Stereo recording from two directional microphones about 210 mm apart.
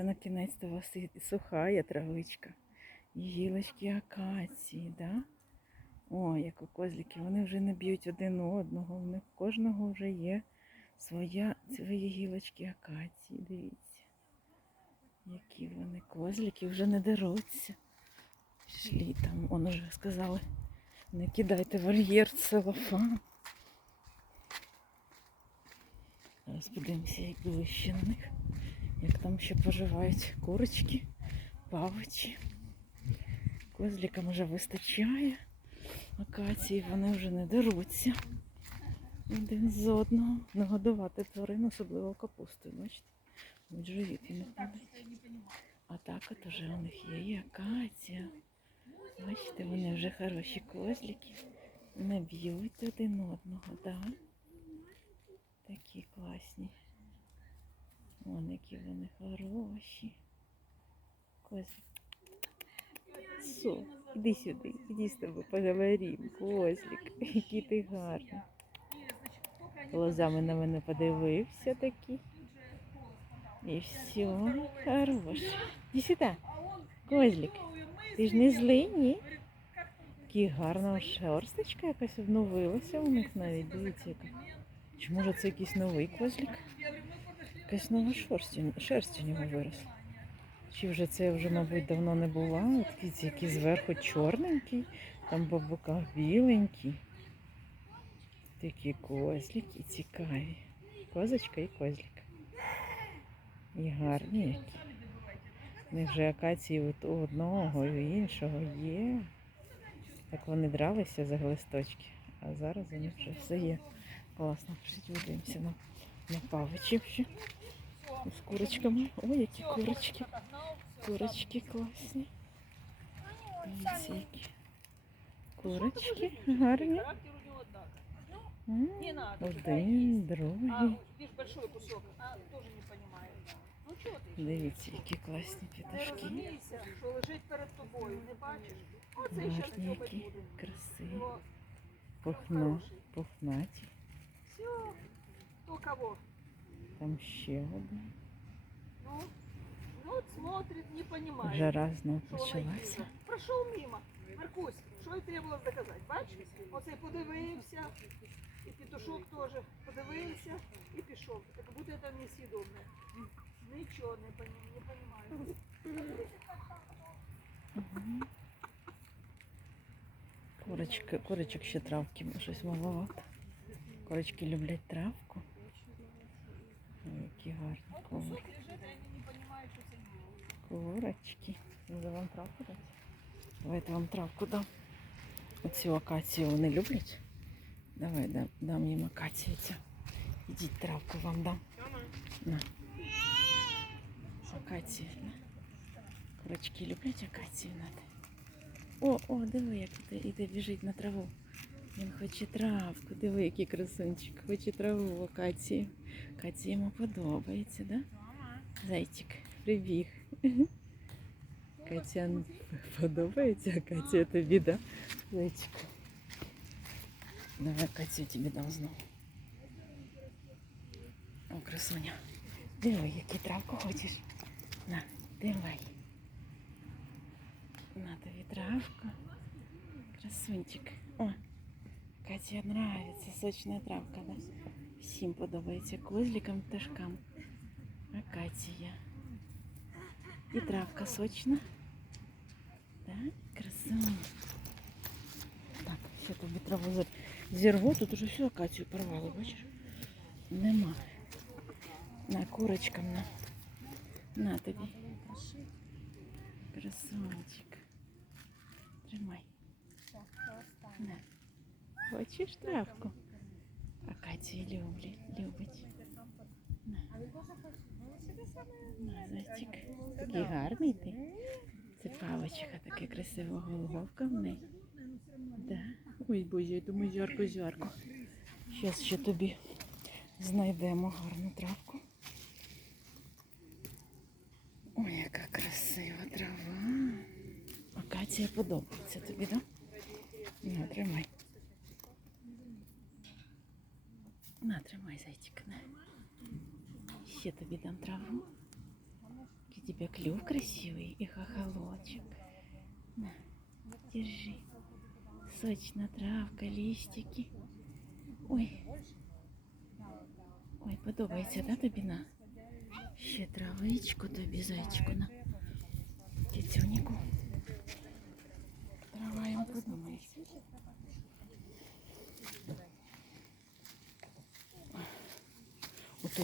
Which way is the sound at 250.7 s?
5° right (ahead or behind).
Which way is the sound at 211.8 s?
Centre (ahead or behind).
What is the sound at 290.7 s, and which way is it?
Speech, 15° left (ahead or behind).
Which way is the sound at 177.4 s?
5° left (ahead or behind).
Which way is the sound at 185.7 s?
10° left (ahead or behind).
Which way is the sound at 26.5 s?
10° left (ahead or behind).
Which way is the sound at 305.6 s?
5° right (ahead or behind).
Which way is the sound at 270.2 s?
Centre (ahead or behind).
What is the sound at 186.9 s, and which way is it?
Speech, 15° left (ahead or behind).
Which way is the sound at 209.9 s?
5° left (ahead or behind).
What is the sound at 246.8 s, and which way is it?
Speech, centre (ahead or behind).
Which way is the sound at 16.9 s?
10° left (ahead or behind).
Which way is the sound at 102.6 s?
55° left (ahead or behind).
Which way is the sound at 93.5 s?
5° left (ahead or behind).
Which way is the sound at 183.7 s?
10° left (ahead or behind).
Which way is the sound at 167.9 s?
15° left (ahead or behind).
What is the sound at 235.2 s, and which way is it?
A woman's voice, 5° left (ahead or behind).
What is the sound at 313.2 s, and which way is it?
Speech, 10° left (ahead or behind).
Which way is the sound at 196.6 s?
5° left (ahead or behind).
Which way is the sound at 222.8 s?
10° left (ahead or behind).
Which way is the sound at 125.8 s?
10° left (ahead or behind).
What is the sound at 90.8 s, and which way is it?
A woman's voice, centre (ahead or behind).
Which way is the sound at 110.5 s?
5° left (ahead or behind).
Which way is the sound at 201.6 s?
35° left (ahead or behind).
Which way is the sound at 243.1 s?
Centre (ahead or behind).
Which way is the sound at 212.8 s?
Centre (ahead or behind).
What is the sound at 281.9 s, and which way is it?
Pig, 10° left (ahead or behind).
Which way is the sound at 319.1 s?
5° left (ahead or behind).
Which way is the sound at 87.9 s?
Centre (ahead or behind).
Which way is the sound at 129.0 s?
25° left (ahead or behind).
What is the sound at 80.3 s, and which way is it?
A woman's voice, 5° left (ahead or behind).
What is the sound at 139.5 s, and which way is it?
Speech, 10° left (ahead or behind).